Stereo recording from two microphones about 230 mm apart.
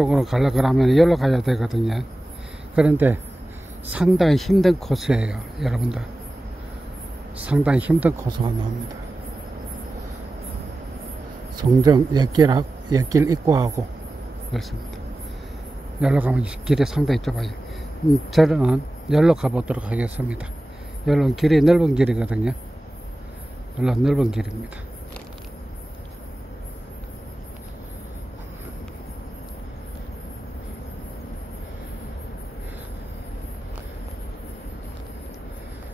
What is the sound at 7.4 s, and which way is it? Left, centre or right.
Speech, centre.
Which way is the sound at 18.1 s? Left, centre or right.
Centre.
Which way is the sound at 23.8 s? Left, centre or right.
Centre.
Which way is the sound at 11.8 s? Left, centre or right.
Centre.